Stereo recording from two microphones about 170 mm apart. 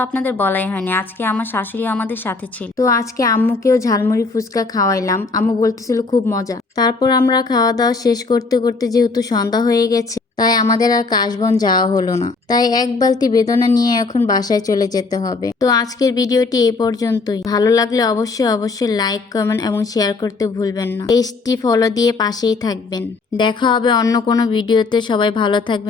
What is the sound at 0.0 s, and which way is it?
A woman's voice, 10° left (ahead or behind).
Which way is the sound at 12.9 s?
25° left (ahead or behind).